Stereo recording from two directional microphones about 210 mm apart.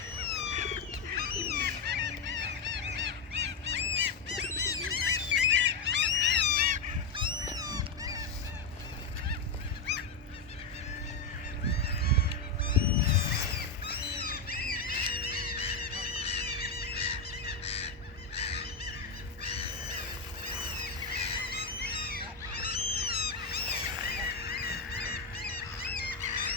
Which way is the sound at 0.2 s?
30° right (ahead or behind).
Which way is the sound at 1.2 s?
50° right (ahead or behind).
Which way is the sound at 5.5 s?
55° right (ahead or behind).